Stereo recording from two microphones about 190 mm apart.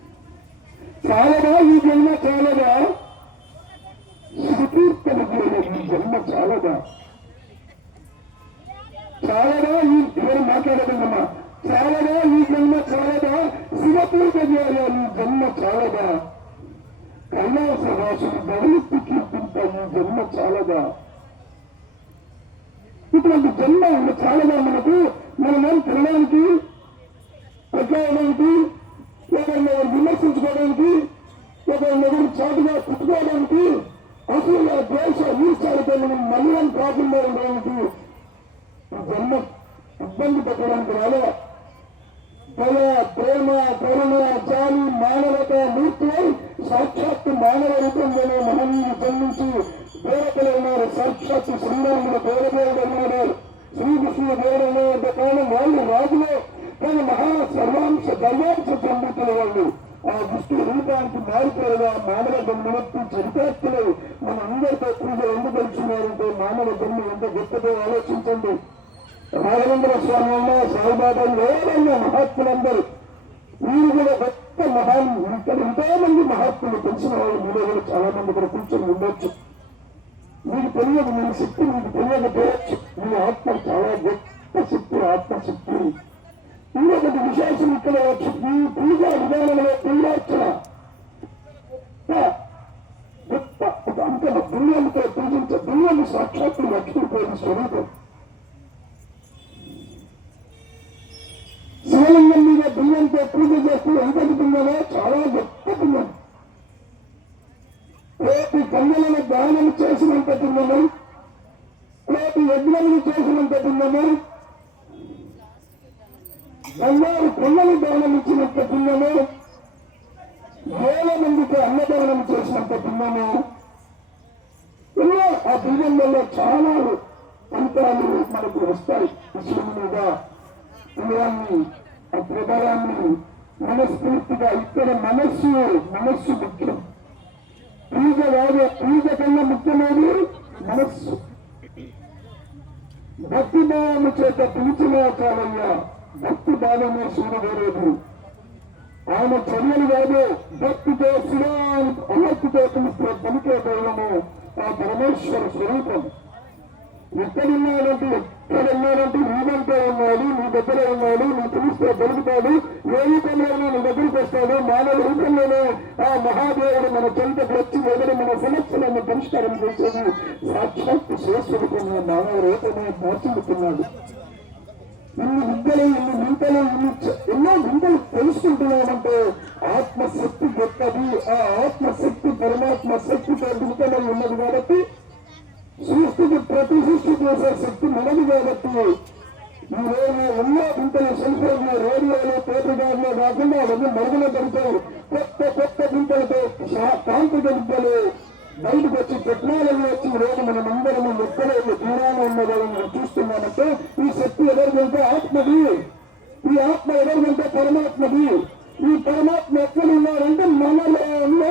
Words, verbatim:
చాలదా ఈ జన్మ చాలదా సుకీర్తన ఈ జన్మ చాలదా చాలదా ఈ ఎవరు మాట్లాడదమ్మా చాలదా ఈ జన్మ చాలదా శివపూజ చేయాలి ఈ జన్మ చాలదా కైలాస వాసులు గడలెత్తి కీర్తింప ఈ జన్మ చాలదా ఇటువంటి జన్మ చాలదా మనకు మనం తినడానికి ప్రజాయడానికి ఒకరిని విమర్శించుకోవడానికి ఒకరిని ఎవరు చాటుగా పుట్టుకోవడానికి అసలు దేశ ఈర్చాలతో మనం మళ్ళీ కాకుండా ఉండడానికి జన్మ ఇబ్బంది పెట్టడానికి రాలే దయ ప్రేమ కరుణ జాలి మానవత మూర్తిపై సాక్షాత్తు మానవ రూపంలోనే మహనీయులు జన్మించి దేవతలు ఉన్నారు. సాక్షాత్తు శ్రీరాముడు దేవదేవుడు ఉన్నాడు, శ్రీకృష్ణుడు దేవుడు ఉన్నాడంటే కారణం వాళ్ళు రాజులే కానీ మహా సర్వాంశ దైవాంశ సంబూతుల వాళ్ళు ఆ దృష్టి రూపానికి మారిపోయేలా మానవ జన్మనెత్తి చరితాత్తులు మన అందరితో పూజ ఎందుకు తెలుసుకున్నారంటే మానవ జన్మ ఎంత గొప్పదో ఆలోచించండి. రాఘవేంద్ర స్వామి అన్న సాయిబాబా ఎవరన్నా మహాత్ములందరూ వీరు కూడా గొప్ప మహాన్ ఇక్కడ ఎంతో మంది మహాత్ములు తెలిసిన వాళ్ళు మీలో కూడా చాలా మంది కూడా కూర్చొని ఉండొచ్చు. మీకు తెలియదు, మీ శక్తి మీకు తెలియకపోవచ్చు. మీ ఆత్మ చాలా గొప్ప శక్తి, ఆత్మశక్తి. ఇంకొకటి విశేషం ఇక్కడ వచ్చి ఈ పూజా విధానంలో పూజార్చన గొప్ప ఒక అంత దుర్యాలతో పూజించే దుర్యాలు సాక్షాత్తు లక్ష్మీదేవి స్వరూపం. శివలింగం మీద బియ్యంతో పూజ చేస్తూ ఎంత పుణ్యమో చాలా గొప్ప పుణ్యం. కోటి కన్యలను దానం చేసినంత పుణ్యము, కోటి యజ్ఞములు చేసినంత పుణ్యము, బంగారు కొండలు దానం ఇచ్చినంత పుణ్యము, వేల మందికి అన్నదానం చేసినంత పుణ్యము. ఇలా ఆ బియ్యంలో చాలా ఫలితాలు మనకు వస్తాయి. విషయం మీద పుణ్యాన్ని ఆ ప్రభావాన్ని మనస్ఫూర్తిగా ఇక్కడ మనస్సు మనస్సు ముఖ్యం. పూజ కాదు, పూజ కన్నా ముఖ్యమైనది మనస్సు. భక్తి భావము చేత పిలిచిన కాలయ్యా, భక్తి భావమే సూర్యదేవుడు. ఆయన చర్యలు కాదు, భక్తితో శివా అమర్తితో పలికే దైవము ఆ పరమేశ్వర స్వరూపం. ఎక్కడున్నాడంటే ఎక్కడున్నాడంటే నీ వెంటే ఉన్నాడు, నీ దగ్గర ఉన్నాడు, నీ పిలిస్తే దొరుకుతాడు, ఏ రూపంలోనే నీ దగ్గరికి వస్తాడు. మానవ రూపంలోనే ఆ మహాదేవుడు మన చెంతకు వచ్చి ఎదురు మన సమస్యలను పరిష్కారం చేసేది సాక్షాత్తు శేషుడుకున్న మానవ రూపమే మార్చుకున్నాడు. ఇన్ని విద్యలు, ఇన్ని వింతలు, ఇన్ని ఎన్నో వింతలు తెలుసుకుంటున్నామంటే ఆత్మశక్తి గొప్పది. ఆ ఆత్మశక్తి పరమాత్మ శక్తితో వింతమై ఉన్నది కాబట్టి, సృష్టికి ప్రతి సృష్టి చేసే శక్తి మనది కాబట్టి ఈ రోజు ఎన్నో వింతలు సెల్ ఫోన్లు, రేడియోలు, పేపర్లో కాకుండా అవన్నీ మరుగున పడతాయి. కొత్త కొత్త వింతలతో తాంత్రిక విద్యలు బయటకు వచ్చి టెక్నాలజీ వచ్చి రోజు మనం అందరం ఎక్కడో దూరాన్ని ఉన్న వాళ్ళని చూస్తున్నామంటే ఈ శక్తి ఎవరికంటే ఆత్మది. ఈ ఆత్మ ఎవరికంటే పరమాత్మది. ఈ పరమాత్మ ఎక్కడ ఉన్నారంటే మనలో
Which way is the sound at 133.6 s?
50° right (ahead or behind).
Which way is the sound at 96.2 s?
40° right (ahead or behind).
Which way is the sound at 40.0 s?
40° right (ahead or behind).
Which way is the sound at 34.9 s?
40° right (ahead or behind).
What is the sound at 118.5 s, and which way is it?
Music, 45° right (ahead or behind).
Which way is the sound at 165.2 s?
55° right (ahead or behind).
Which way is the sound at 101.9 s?
45° right (ahead or behind).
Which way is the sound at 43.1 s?
40° right (ahead or behind).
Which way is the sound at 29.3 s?
45° right (ahead or behind).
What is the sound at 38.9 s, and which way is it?
Roaring cats, 40° right (ahead or behind).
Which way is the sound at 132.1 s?
50° right (ahead or behind).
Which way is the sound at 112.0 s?
45° right (ahead or behind).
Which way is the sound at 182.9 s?
50° right (ahead or behind).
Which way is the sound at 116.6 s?
40° left (ahead or behind).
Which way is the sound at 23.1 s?
50° right (ahead or behind).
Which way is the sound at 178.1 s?
50° right (ahead or behind).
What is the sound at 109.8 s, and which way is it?
Music, 45° right (ahead or behind).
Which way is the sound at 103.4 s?
35° right (ahead or behind).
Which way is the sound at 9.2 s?
50° right (ahead or behind).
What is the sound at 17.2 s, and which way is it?
Radio, 50° right (ahead or behind).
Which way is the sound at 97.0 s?
30° right (ahead or behind).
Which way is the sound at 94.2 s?
40° right (ahead or behind).